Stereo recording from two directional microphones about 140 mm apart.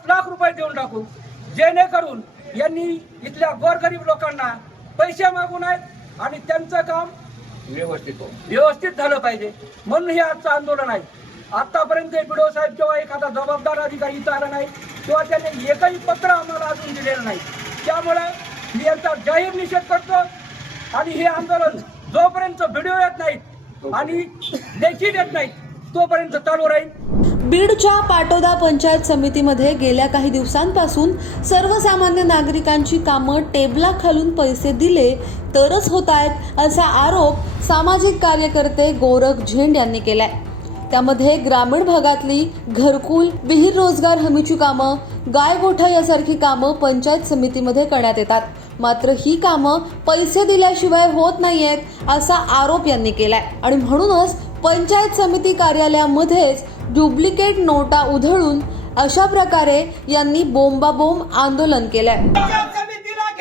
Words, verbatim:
लाख रुपये देऊन टाकू, जेणेकरून यांनी इथल्या गोरगरीब लोकांना पैसे मागू नयेत आणि त्यांचं काम व्यवस्थित व्यवस्थित झालं पाहिजे, म्हणून हे आजचं आंदोलन आहे. आतापर्यंत बीडीओ साहेब किंवा एखादा जबाबदार अधिकारी इथं आला नाही किंवा त्यांनी एकही पत्र आम्हाला अजून दिलेलं नाही. त्यामुळे मी यांचा जाहीर निषेध करतो आणि हे आंदोलन जोपर्यंत बीडीओ येत नाहीत आणि लेखी देत नाहीत तोपर्यंत चालू राहील. बीडच्या पाटोदा पंचायत समितीमध्ये गेल्या काही दिवसांपासून सर्वसामान्य नागरिकांची कामं टेबलाखालून पैसे दिले तरच होत आहेत असा आरोप सामाजिक कार्यकर्ते गोरख झेंड यांनी केलाय. त्यामध्ये ग्रामीण भागातली घरकुल, विहीर रोजगार हमीची कामं, गायगोठा यासारखी कामं पंचायत समितीमध्ये करण्यात येतात, मात्र ही कामं पैसे दिल्याशिवाय होत नाहीयेत असा आरोप यांनी केलाय आणि म्हणूनच पंचायत समिती कार्यालयामध्येच डुप्लिकेट नोटा उधळून अशा प्रकारे यांनी बोंबाबोंब आंदोलन केलंय.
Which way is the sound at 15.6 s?
5° left (ahead or behind).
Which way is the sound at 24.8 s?
5° left (ahead or behind).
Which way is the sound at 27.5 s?
50° left (ahead or behind).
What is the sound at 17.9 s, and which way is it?
A man's voice, 5° left (ahead or behind).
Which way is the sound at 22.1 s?
Centre (ahead or behind).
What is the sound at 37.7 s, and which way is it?
A woman's voice, 35° left (ahead or behind).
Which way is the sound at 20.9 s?
Centre (ahead or behind).